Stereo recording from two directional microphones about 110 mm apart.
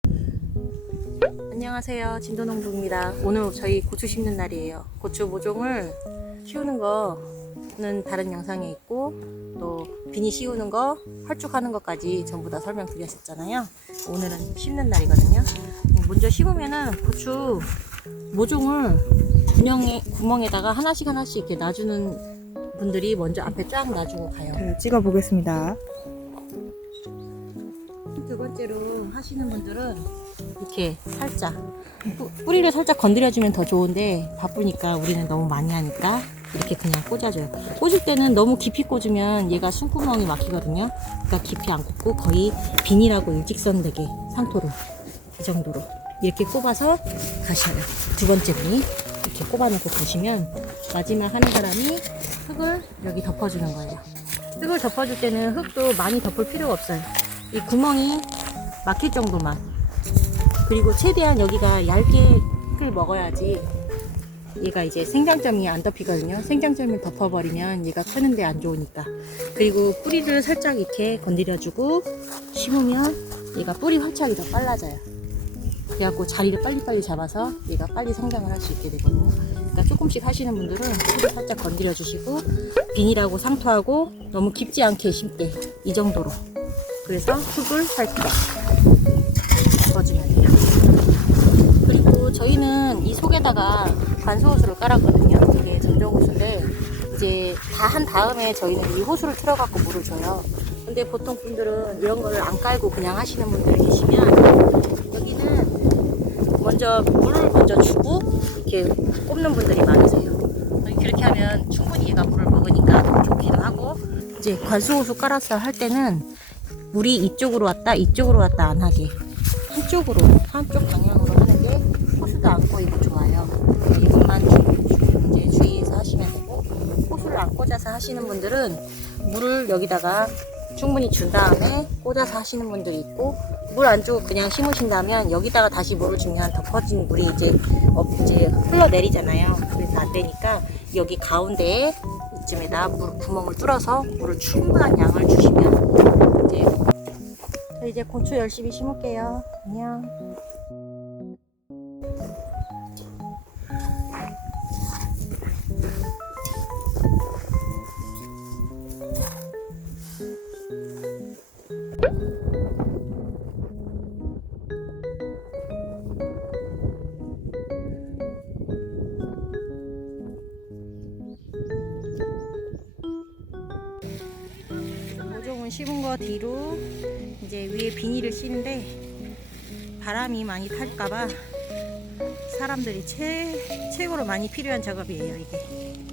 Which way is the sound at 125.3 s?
35° right (ahead or behind).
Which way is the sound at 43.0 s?
65° left (ahead or behind).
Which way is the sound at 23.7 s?
45° right (ahead or behind).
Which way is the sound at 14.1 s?
15° left (ahead or behind).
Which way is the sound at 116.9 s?
15° right (ahead or behind).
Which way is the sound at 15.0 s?
20° left (ahead or behind).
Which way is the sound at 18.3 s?
40° left (ahead or behind).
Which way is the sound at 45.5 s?
90° left.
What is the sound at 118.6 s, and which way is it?
Speech, 35° right (ahead or behind).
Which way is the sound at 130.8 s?
5° left (ahead or behind).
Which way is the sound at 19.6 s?
55° left (ahead or behind).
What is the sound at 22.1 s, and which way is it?
Music, centre (ahead or behind).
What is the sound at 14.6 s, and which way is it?
Speech, 5° left (ahead or behind).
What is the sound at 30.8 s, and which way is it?
Speech, centre (ahead or behind).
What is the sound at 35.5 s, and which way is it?
Speech, 65° left (ahead or behind).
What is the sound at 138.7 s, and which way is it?
Speech, 60° left (ahead or behind).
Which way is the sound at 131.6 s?
35° left (ahead or behind).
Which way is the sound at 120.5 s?
55° right (ahead or behind).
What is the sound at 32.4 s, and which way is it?
Speech, 55° left (ahead or behind).